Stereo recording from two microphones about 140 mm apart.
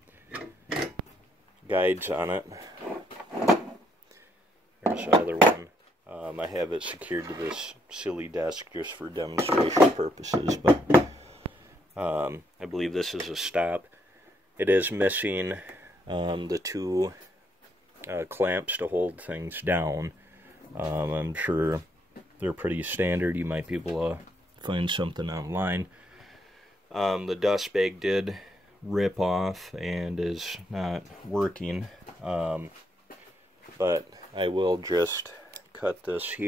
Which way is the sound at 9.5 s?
55° right (ahead or behind).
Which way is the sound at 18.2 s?
15° right (ahead or behind).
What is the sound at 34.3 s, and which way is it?
Speech, 35° right (ahead or behind).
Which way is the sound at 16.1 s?
35° right (ahead or behind).